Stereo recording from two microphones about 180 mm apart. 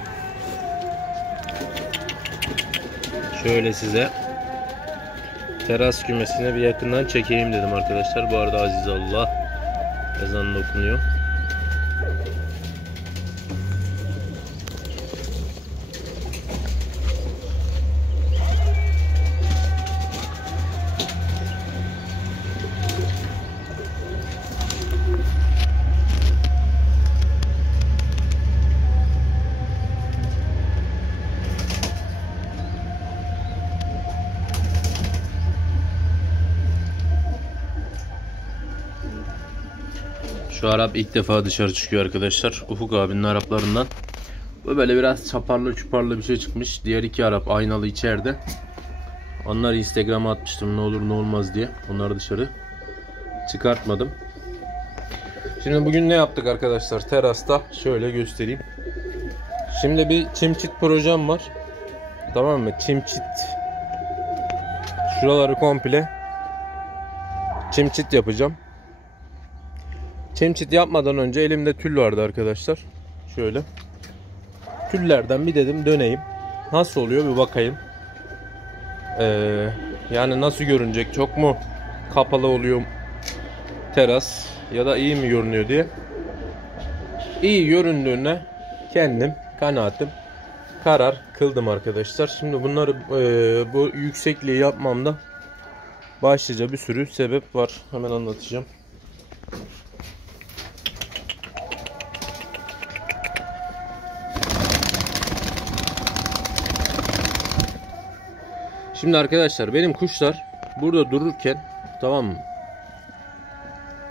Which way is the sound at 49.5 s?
10° right (ahead or behind).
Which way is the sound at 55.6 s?
5° right (ahead or behind).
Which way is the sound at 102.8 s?
10° right (ahead or behind).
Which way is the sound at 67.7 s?
15° right (ahead or behind).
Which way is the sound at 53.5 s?
5° right (ahead or behind).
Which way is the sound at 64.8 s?
10° right (ahead or behind).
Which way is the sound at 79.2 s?
5° right (ahead or behind).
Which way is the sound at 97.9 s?
25° right (ahead or behind).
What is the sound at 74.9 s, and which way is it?
Speech, 15° right (ahead or behind).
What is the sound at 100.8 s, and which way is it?
Cat, 15° right (ahead or behind).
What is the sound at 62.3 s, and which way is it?
Speech, 5° right (ahead or behind).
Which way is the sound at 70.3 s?
20° right (ahead or behind).